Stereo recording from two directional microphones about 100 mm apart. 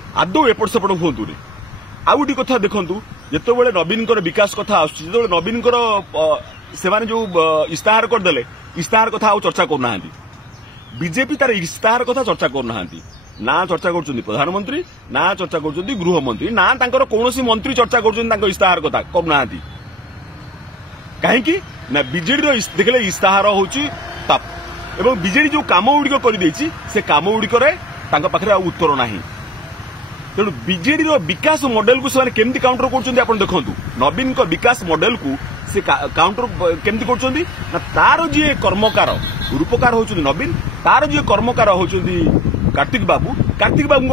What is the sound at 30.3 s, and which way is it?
A man's voice, 45° right (ahead or behind).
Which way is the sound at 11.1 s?
45° right (ahead or behind).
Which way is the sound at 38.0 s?
35° right (ahead or behind).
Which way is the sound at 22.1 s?
50° right (ahead or behind).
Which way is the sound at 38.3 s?
50° right (ahead or behind).